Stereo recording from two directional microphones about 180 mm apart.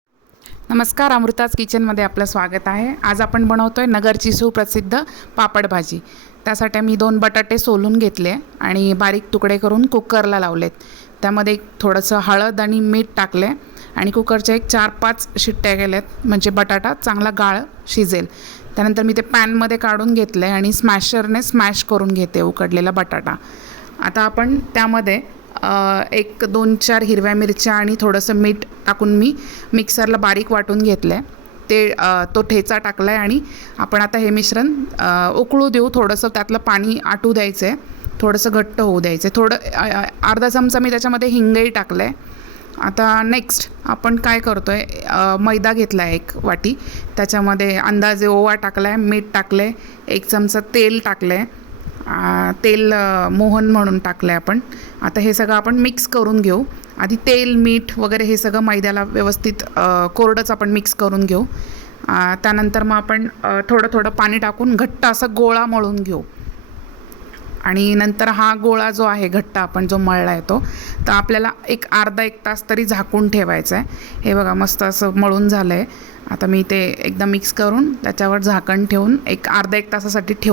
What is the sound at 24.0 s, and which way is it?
A woman's voice, 40° right (ahead or behind).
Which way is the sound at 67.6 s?
40° right (ahead or behind).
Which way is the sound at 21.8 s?
90° right.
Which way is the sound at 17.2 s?
50° right (ahead or behind).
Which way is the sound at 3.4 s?
60° right (ahead or behind).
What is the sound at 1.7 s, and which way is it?
A woman's voice, 50° right (ahead or behind).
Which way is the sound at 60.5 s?
50° right (ahead or behind).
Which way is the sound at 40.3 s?
45° right (ahead or behind).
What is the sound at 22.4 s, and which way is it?
Speech, 80° right.